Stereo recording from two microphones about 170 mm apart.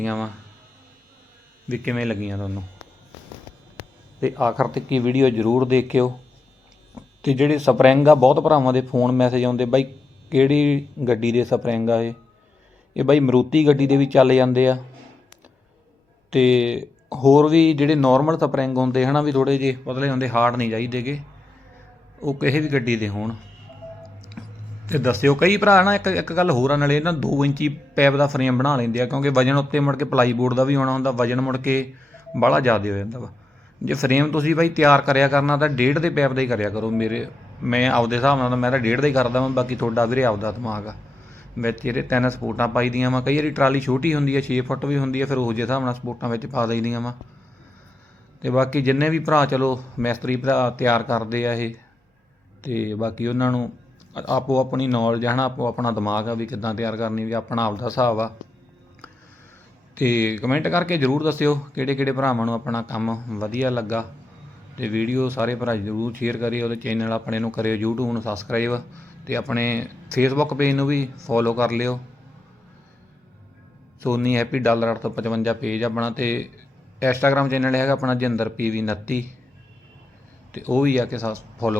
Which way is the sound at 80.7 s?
10° left (ahead or behind).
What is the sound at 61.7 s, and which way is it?
Speech, 15° left (ahead or behind).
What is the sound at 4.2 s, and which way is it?
A man's voice, 15° right (ahead or behind).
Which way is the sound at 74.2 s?
10° left (ahead or behind).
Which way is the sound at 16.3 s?
5° right (ahead or behind).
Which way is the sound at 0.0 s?
Centre (ahead or behind).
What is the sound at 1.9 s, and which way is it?
A man's voice, centre (ahead or behind).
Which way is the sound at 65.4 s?
15° left (ahead or behind).